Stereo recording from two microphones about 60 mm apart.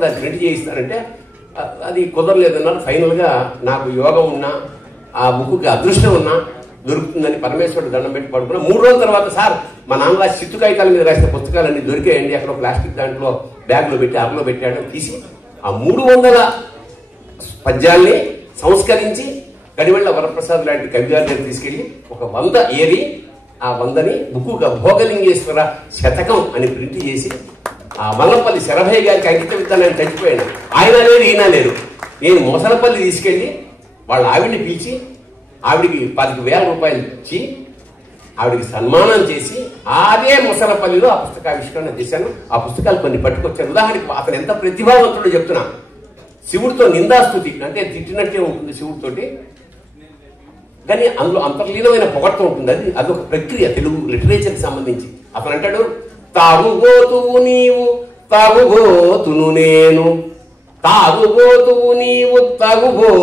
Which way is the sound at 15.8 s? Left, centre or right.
Left.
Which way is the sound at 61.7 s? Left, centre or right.
Left.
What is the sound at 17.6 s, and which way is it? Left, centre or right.
A man's voice, left.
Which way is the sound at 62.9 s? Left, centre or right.
Left.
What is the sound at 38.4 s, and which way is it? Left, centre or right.
A woman's voice, left.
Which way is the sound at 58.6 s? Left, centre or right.
Left.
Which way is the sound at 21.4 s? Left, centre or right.
Left.